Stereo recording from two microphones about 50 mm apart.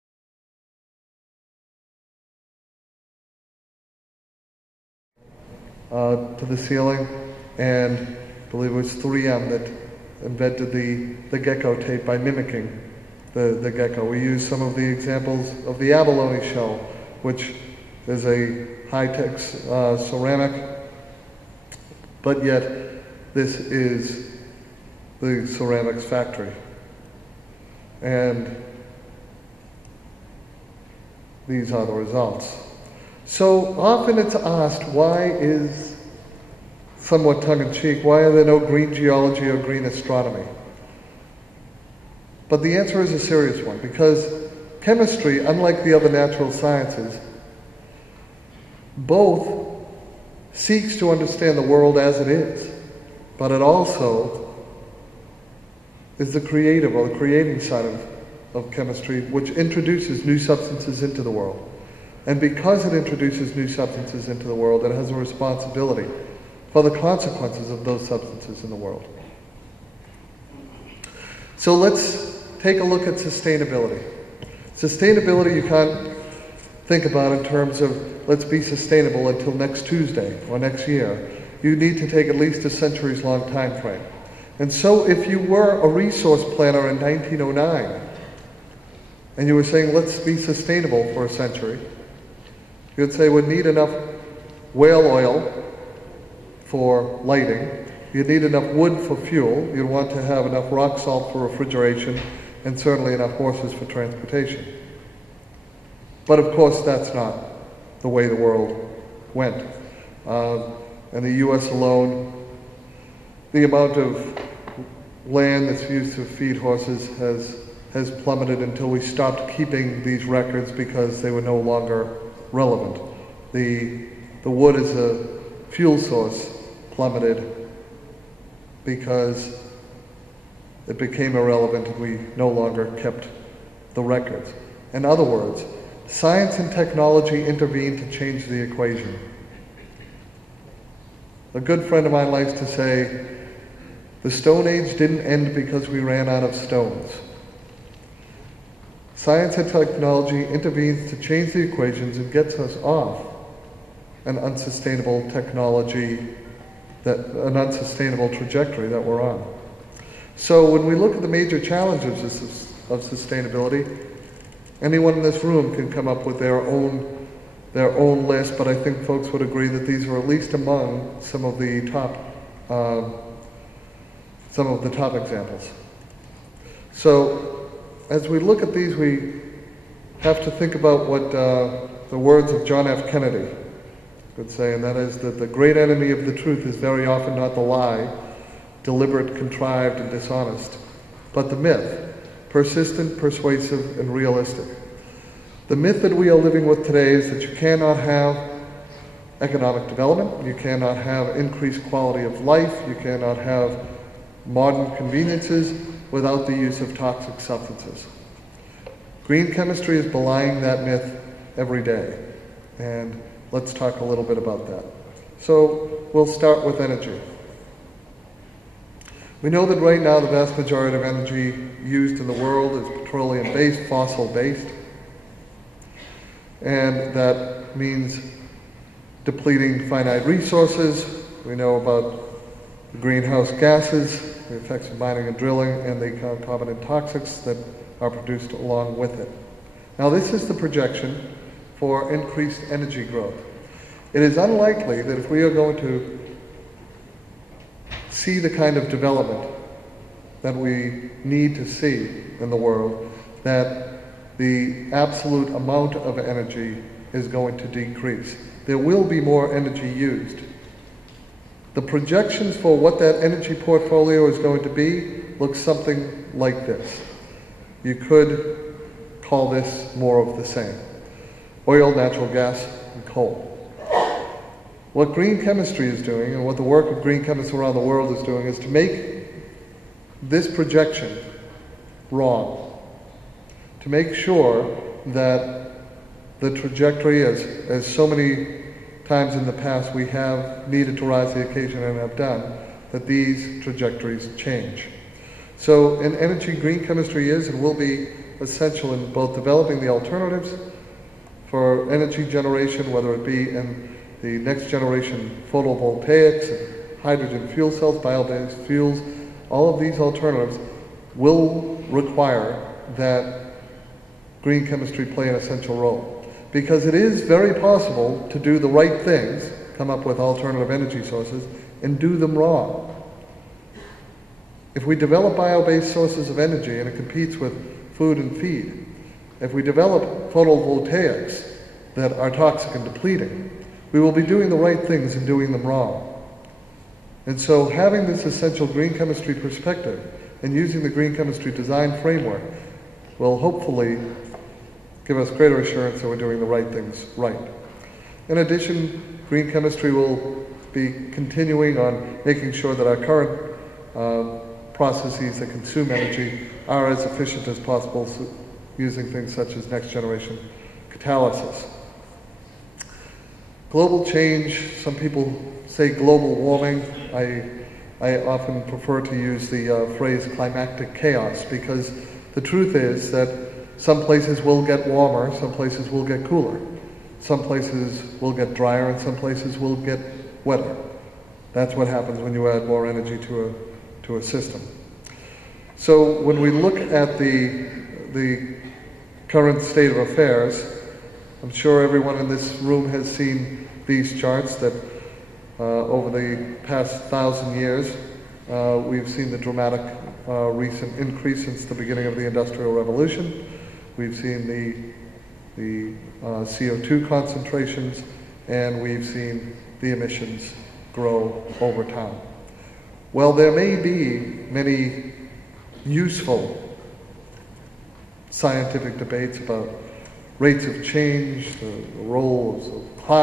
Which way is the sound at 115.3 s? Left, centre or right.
Right.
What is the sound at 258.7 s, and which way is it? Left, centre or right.
A man's voice, right.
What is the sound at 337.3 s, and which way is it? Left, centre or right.
A man's voice, right.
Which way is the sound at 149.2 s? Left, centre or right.
Right.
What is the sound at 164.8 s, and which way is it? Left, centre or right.
A man's voice, right.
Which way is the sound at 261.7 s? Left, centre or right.
Right.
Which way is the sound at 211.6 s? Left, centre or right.
Right.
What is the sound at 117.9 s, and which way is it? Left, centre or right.
A man's voice, right.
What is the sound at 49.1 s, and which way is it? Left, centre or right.
A man's voice, right.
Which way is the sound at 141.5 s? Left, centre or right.
Right.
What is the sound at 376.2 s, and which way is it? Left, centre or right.
A man's voice, right.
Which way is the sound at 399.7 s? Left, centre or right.
Right.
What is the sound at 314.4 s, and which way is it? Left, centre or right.
A man's voice, right.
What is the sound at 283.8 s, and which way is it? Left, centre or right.
A man's voice, right.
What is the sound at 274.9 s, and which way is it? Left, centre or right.
A man's voice, right.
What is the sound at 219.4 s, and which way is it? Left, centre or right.
A man's voice, right.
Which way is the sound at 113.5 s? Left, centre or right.
Right.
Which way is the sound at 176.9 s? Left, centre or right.
Right.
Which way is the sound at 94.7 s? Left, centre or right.
Right.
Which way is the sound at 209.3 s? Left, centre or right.
Right.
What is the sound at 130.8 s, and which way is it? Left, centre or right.
A man's voice, right.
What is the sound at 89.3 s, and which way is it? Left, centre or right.
A man's voice, right.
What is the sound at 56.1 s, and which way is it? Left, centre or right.
A man's voice, right.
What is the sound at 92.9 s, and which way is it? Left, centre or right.
A man's voice, right.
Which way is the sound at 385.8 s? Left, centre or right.
Right.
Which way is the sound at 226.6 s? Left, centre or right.
Right.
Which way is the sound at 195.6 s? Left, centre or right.
Right.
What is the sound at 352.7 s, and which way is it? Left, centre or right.
A man's voice, right.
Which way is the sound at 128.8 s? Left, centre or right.
Right.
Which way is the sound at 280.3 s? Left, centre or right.
Right.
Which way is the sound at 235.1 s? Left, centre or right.
Right.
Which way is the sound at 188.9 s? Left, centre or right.
Right.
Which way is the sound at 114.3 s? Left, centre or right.
Right.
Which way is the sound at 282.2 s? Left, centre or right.
Right.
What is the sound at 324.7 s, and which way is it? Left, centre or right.
A man's voice, right.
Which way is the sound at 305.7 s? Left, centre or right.
Right.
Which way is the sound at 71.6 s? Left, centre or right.
Right.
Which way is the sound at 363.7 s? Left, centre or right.
Right.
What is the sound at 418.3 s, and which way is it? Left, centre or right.
A man's voice, right.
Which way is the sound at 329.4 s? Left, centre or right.
Right.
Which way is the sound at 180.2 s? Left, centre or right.
Right.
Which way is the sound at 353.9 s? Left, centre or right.
Right.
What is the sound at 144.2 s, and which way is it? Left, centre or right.
A man's voice, right.